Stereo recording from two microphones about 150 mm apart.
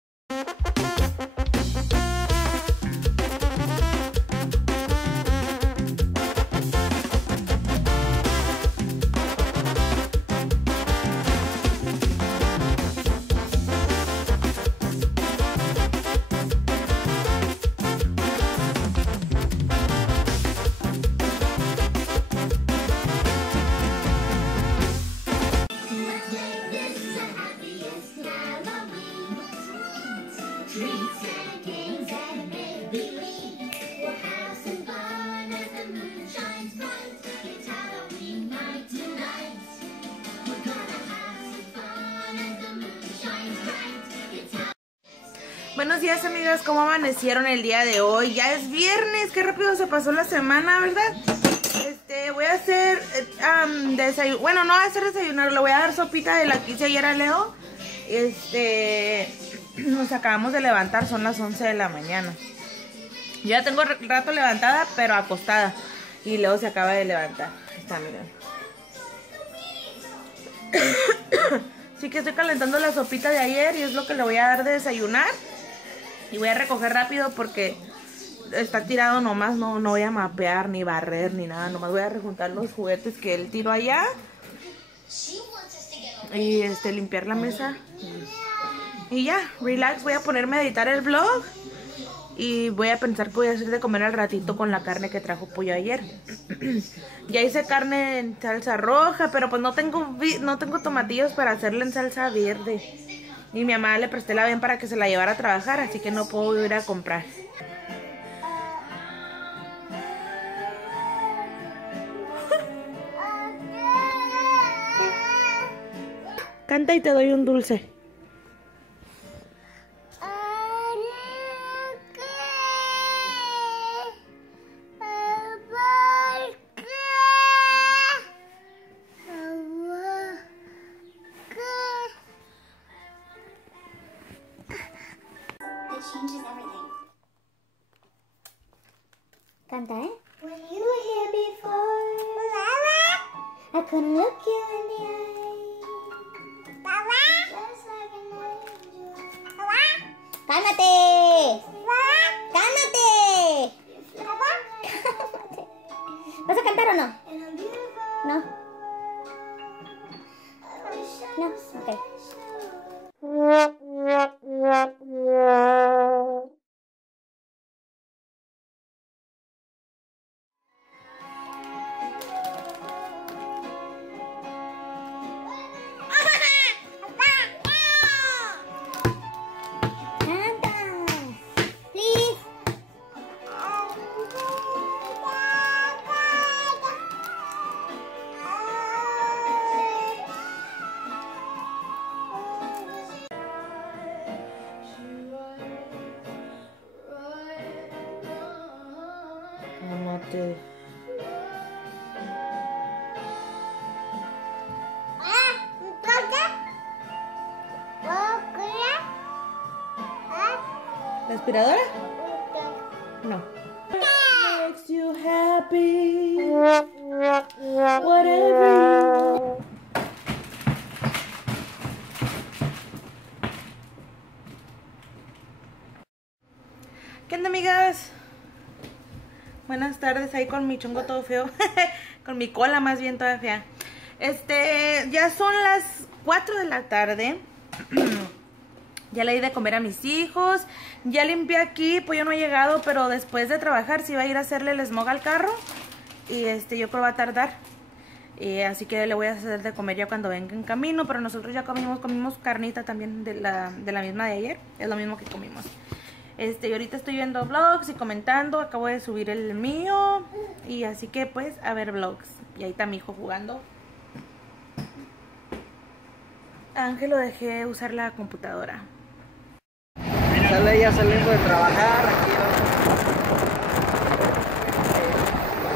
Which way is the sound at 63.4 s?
5° right (ahead or behind).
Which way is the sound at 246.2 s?
20° right (ahead or behind).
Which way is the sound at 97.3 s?
5° right (ahead or behind).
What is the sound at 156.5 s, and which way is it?
Music, 45° left (ahead or behind).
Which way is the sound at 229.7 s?
10° right (ahead or behind).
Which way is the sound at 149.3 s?
15° right (ahead or behind).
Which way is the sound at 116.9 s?
15° left (ahead or behind).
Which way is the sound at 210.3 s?
15° right (ahead or behind).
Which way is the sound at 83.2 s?
20° left (ahead or behind).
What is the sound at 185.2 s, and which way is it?
Child singing, 15° right (ahead or behind).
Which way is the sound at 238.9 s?
5° right (ahead or behind).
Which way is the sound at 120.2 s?
5° right (ahead or behind).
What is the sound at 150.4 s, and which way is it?
Babbling, 40° left (ahead or behind).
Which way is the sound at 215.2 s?
50° left (ahead or behind).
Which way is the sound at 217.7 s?
Centre (ahead or behind).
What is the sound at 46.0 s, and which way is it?
Speech, 10° right (ahead or behind).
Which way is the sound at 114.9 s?
20° right (ahead or behind).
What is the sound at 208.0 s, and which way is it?
Music, 10° right (ahead or behind).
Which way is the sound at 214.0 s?
25° right (ahead or behind).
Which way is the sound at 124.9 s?
10° right (ahead or behind).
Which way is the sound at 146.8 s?
15° right (ahead or behind).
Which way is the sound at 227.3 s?
5° right (ahead or behind).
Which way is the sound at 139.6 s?
40° left (ahead or behind).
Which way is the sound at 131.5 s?
Centre (ahead or behind).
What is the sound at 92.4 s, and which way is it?
Speech, 5° right (ahead or behind).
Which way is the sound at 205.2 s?
20° right (ahead or behind).